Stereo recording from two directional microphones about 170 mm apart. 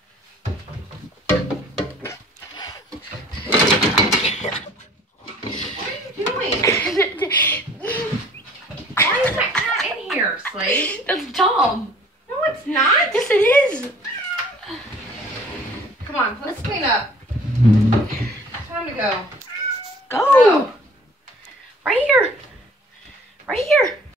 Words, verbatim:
Why is that cat in here, Slade? That's Tom. No, it's not. Yes, it is. Come on, let's clean up. Time to go. Go. Go. Right here. Right here.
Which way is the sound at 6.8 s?
10° left (ahead or behind).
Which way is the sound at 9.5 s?
Centre (ahead or behind).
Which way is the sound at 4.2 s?
40° left (ahead or behind).